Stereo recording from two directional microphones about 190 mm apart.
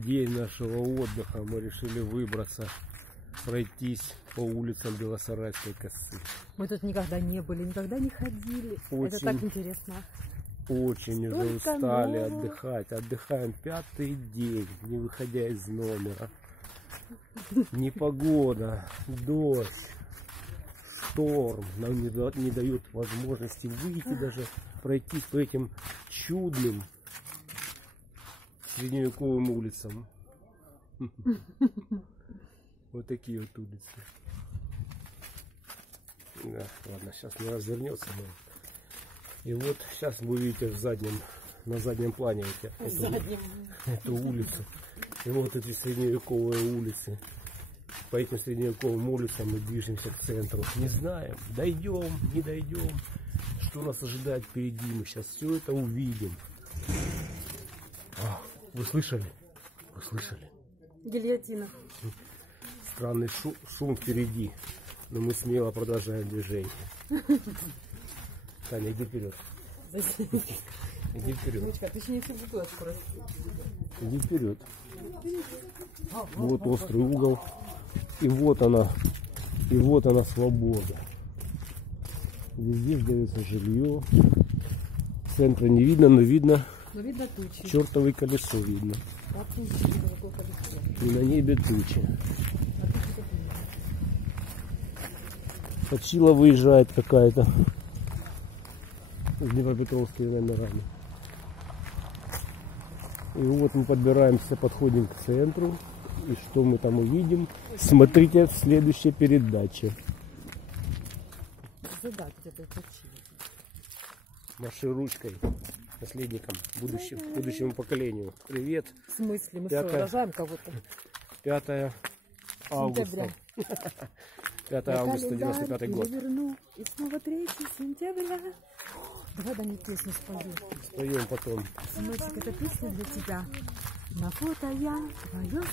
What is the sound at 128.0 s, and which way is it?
Speech, 10° right (ahead or behind).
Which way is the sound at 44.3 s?
10° right (ahead or behind).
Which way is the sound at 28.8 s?
5° right (ahead or behind).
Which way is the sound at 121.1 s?
5° right (ahead or behind).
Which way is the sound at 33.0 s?
5° right (ahead or behind).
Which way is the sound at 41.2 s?
10° right (ahead or behind).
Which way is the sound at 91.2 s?
40° left (ahead or behind).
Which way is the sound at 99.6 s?
35° left (ahead or behind).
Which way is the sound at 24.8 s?
10° right (ahead or behind).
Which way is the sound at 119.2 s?
10° right (ahead or behind).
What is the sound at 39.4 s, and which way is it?
Speech, 5° left (ahead or behind).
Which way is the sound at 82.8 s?
40° left (ahead or behind).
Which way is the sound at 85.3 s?
40° left (ahead or behind).